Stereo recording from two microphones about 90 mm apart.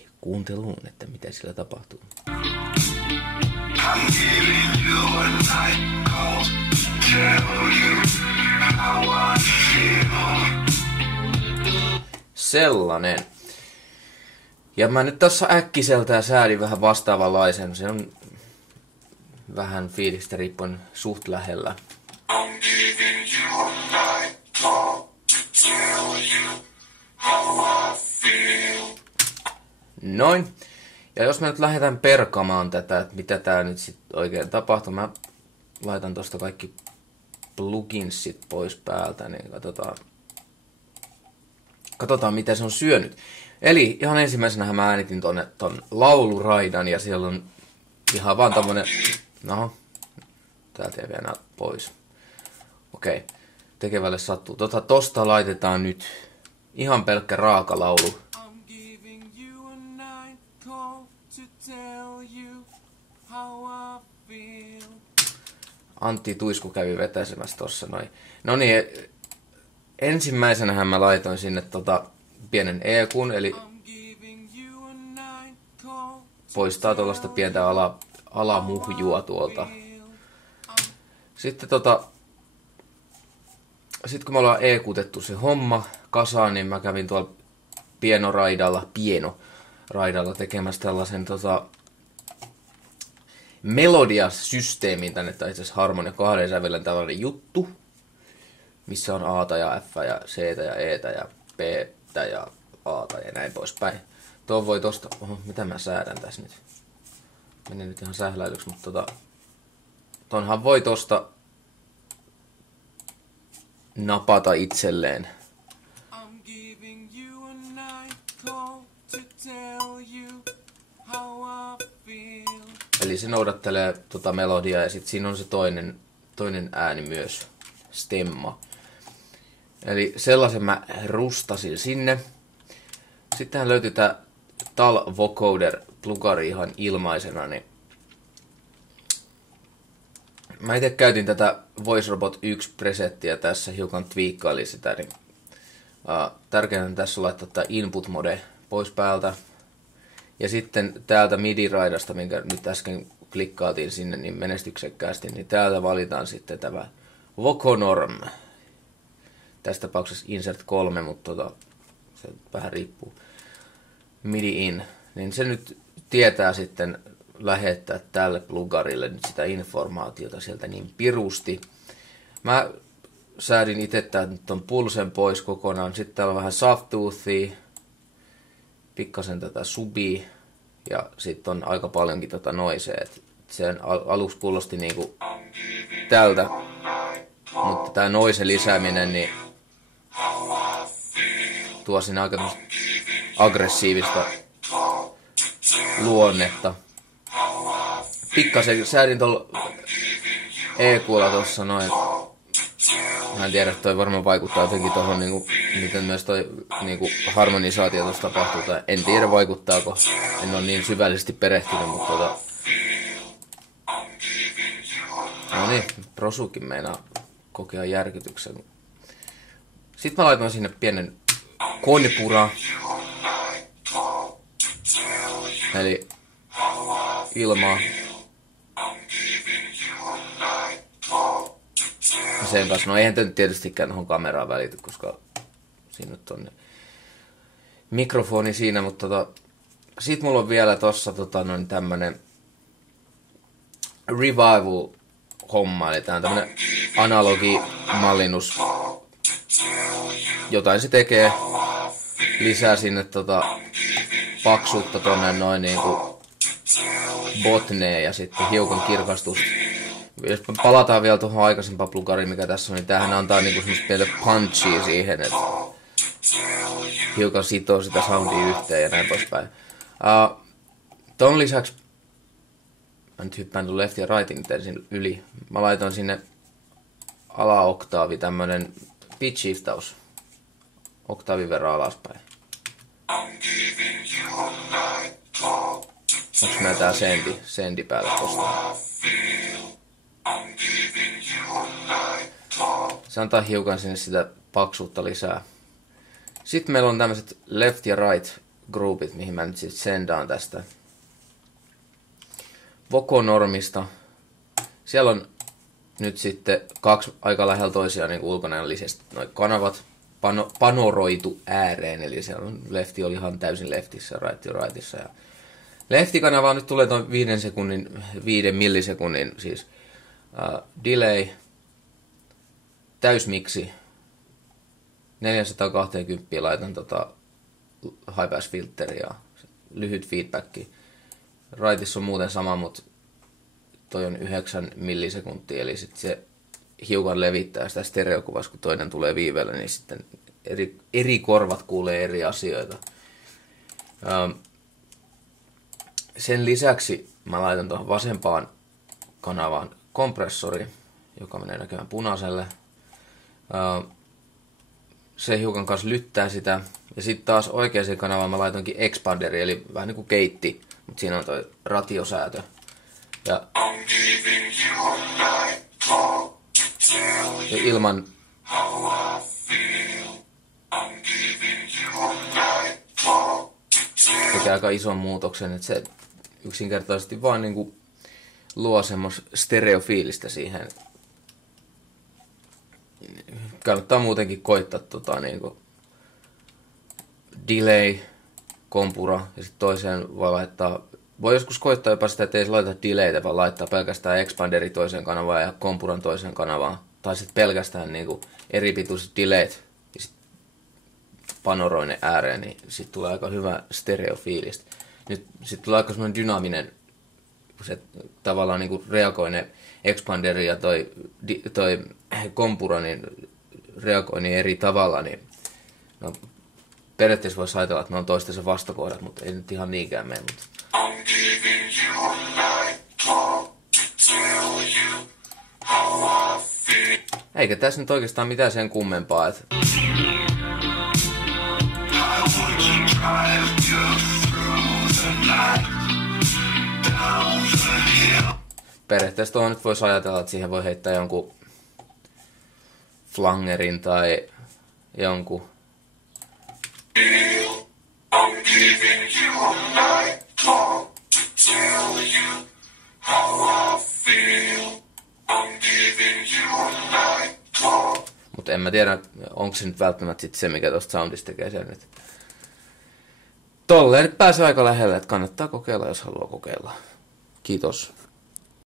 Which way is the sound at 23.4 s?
15° left (ahead or behind).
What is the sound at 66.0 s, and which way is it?
Speech, 35° right (ahead or behind).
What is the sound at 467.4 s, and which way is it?
Speech, 60° right (ahead or behind).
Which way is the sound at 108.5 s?
35° right (ahead or behind).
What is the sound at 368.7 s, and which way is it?
Music, 20° left (ahead or behind).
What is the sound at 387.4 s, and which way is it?
Speech, 40° right (ahead or behind).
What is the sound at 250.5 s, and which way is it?
Speech, 45° right (ahead or behind).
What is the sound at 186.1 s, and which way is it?
Speech, 45° right (ahead or behind).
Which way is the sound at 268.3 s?
25° right (ahead or behind).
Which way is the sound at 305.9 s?
40° right (ahead or behind).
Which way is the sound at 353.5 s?
40° right (ahead or behind).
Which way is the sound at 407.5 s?
45° right (ahead or behind).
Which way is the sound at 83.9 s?
35° right (ahead or behind).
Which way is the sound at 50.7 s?
40° right (ahead or behind).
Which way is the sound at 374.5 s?
40° right (ahead or behind).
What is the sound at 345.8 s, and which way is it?
Speech, 35° right (ahead or behind).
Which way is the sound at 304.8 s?
40° right (ahead or behind).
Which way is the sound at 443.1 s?
40° right (ahead or behind).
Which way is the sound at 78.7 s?
35° right (ahead or behind).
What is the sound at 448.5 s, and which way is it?
Music, 20° right (ahead or behind).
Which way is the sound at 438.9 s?
40° right (ahead or behind).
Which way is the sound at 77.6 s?
45° right (ahead or behind).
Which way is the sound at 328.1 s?
40° right (ahead or behind).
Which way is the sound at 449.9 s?
15° left (ahead or behind).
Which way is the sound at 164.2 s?
40° right (ahead or behind).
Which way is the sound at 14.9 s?
40° right (ahead or behind).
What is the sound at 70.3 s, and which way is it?
Speech, 40° right (ahead or behind).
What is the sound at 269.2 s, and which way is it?
Speech, 45° right (ahead or behind).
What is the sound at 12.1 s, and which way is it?
Guitar, 45° right (ahead or behind).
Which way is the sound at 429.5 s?
20° left (ahead or behind).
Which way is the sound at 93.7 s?
40° right (ahead or behind).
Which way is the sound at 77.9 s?
40° right (ahead or behind).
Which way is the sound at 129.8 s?
40° right (ahead or behind).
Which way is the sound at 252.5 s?
40° right (ahead or behind).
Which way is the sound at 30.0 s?
40° right (ahead or behind).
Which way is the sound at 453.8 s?
20° left (ahead or behind).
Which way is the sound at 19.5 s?
40° right (ahead or behind).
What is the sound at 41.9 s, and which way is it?
Speech, 35° right (ahead or behind).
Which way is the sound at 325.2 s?
45° right (ahead or behind).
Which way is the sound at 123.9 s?
40° right (ahead or behind).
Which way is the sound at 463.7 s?
50° right (ahead or behind).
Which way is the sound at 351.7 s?
35° right (ahead or behind).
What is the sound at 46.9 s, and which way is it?
Speech, 45° right (ahead or behind).